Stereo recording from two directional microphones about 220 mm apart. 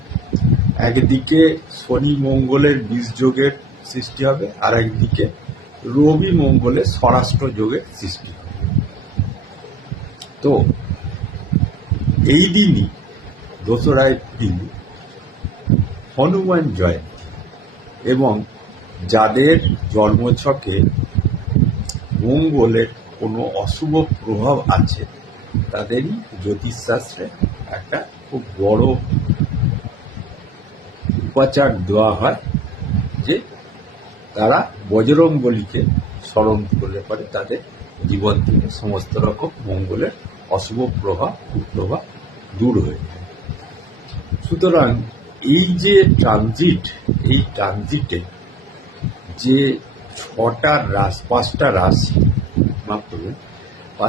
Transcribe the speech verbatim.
একদিকে শনি মঙ্গলের বীজ যোগের সৃষ্টি হবে, আর একদিকে রবি মঙ্গলের স্বরাষ্ট্র যোগের সৃষ্টি হবে। তো এই দিনই দোসরা এপ্রিল হনুমান জয়ন্তী, এবং যাদের জন্মছকে মঙ্গলের কোনো অশুভ প্রভাব আছে তাদেরই জ্যোতিষশাস্ত্রে একটা খুব বড় উপাচার দেওয়া হয় যে তারা বজরংবলীকে স্মরণ করলে পারে তাদের জীবন থেকে সমস্ত রকম মঙ্গলের অশুভ প্রভাব কুপ্রভাব দূর হয়ে যায়। সুতরাং এই যে ট্রানজিট, এই ট্রানজিটে যে ছটা রাশি পাঁচটা রাশি মাত্র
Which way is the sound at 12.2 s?
15° right (ahead or behind).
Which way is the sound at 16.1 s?
15° right (ahead or behind).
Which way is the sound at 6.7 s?
15° right (ahead or behind).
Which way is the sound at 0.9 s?
15° right (ahead or behind).